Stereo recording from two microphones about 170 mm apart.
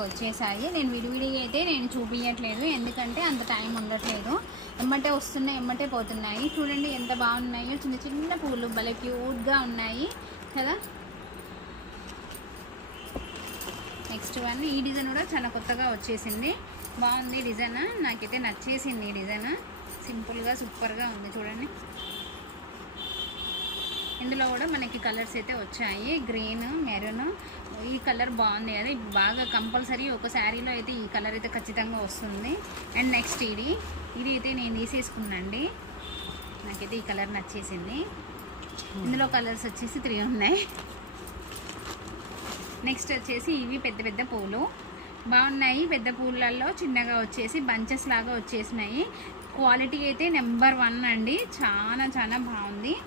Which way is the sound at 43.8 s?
85° right.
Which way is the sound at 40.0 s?
70° right (ahead or behind).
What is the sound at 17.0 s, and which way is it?
Speech, 75° right (ahead or behind).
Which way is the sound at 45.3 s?
70° right (ahead or behind).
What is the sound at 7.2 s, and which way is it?
Speech, 20° right (ahead or behind).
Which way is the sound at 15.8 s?
90° right.